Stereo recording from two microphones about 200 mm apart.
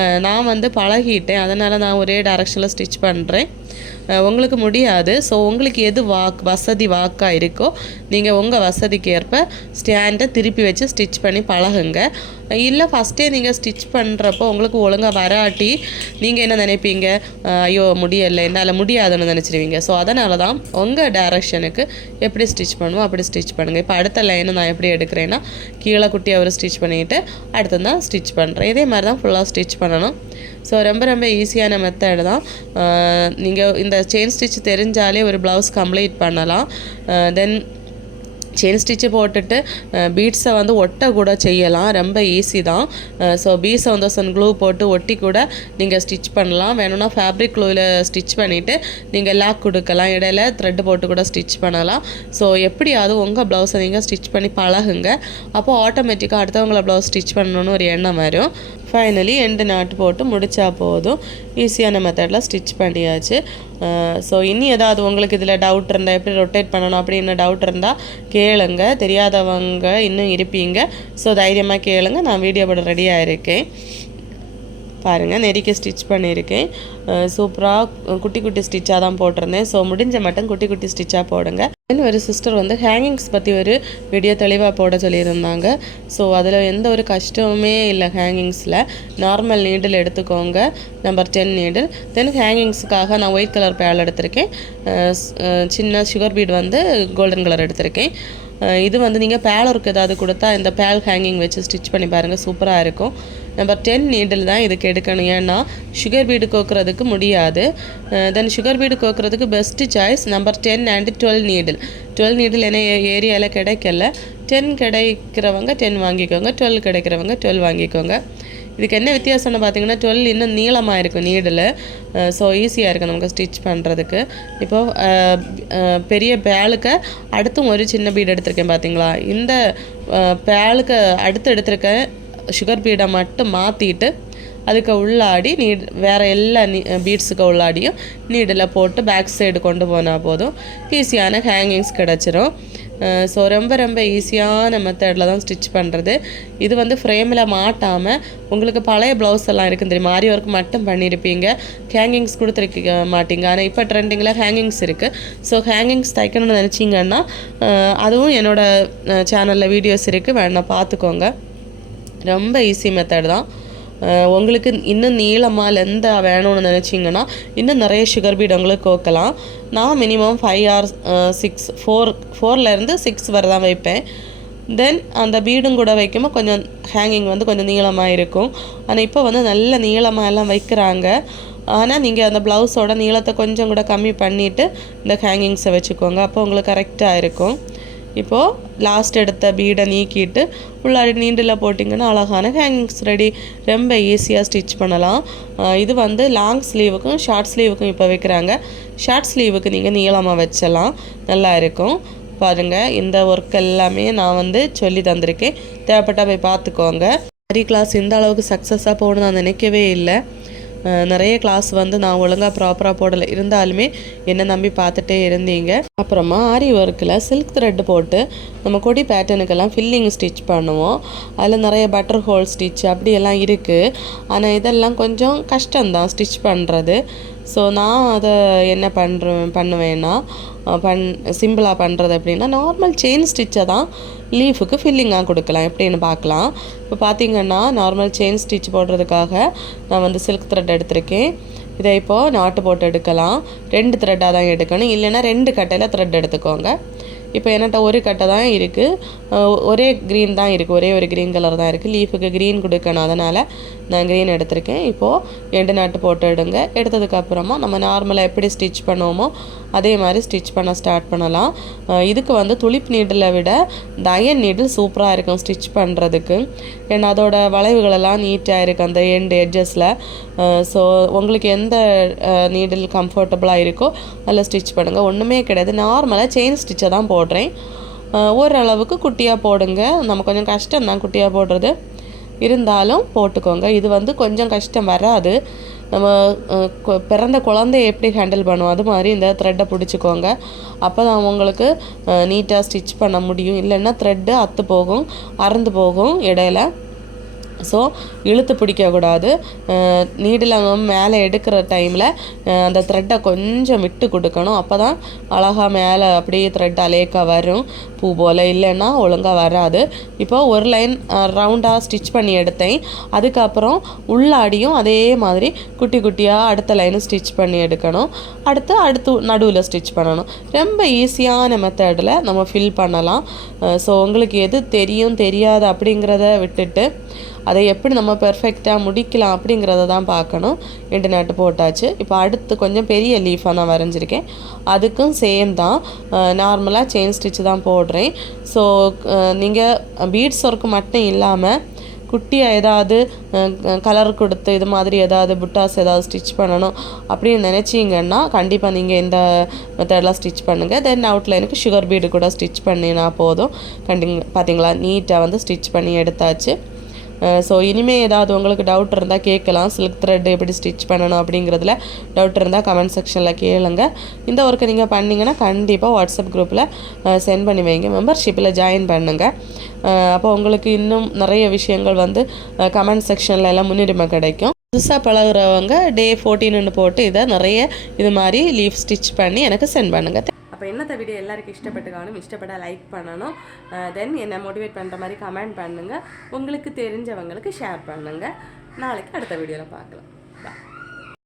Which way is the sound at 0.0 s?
45° right (ahead or behind).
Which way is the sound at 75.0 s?
35° right (ahead or behind).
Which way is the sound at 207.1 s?
45° right (ahead or behind).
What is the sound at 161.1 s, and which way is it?
A woman's voice, 40° right (ahead or behind).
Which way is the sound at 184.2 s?
35° right (ahead or behind).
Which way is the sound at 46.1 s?
45° right (ahead or behind).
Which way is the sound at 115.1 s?
40° right (ahead or behind).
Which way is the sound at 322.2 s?
30° right (ahead or behind).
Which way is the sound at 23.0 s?
45° right (ahead or behind).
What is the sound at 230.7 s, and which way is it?
A woman's voice, 35° right (ahead or behind).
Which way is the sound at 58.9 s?
35° right (ahead or behind).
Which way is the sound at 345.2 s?
30° right (ahead or behind).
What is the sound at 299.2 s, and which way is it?
Speech, 35° right (ahead or behind).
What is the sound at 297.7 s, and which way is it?
Speech, 30° right (ahead or behind).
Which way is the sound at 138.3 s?
40° right (ahead or behind).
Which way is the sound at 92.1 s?
40° right (ahead or behind).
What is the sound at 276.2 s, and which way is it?
Speech, 30° right (ahead or behind).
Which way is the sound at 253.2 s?
35° right (ahead or behind).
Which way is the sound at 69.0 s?
30° right (ahead or behind).